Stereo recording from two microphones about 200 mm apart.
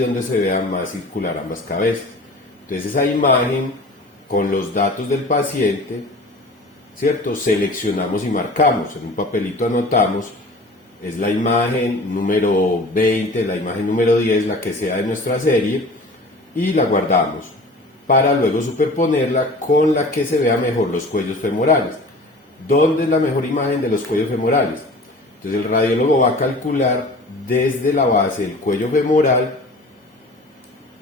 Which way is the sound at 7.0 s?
45° left (ahead or behind).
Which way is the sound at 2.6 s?
45° left (ahead or behind).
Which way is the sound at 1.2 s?
45° left (ahead or behind).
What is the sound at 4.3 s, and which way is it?
Speech, 40° left (ahead or behind).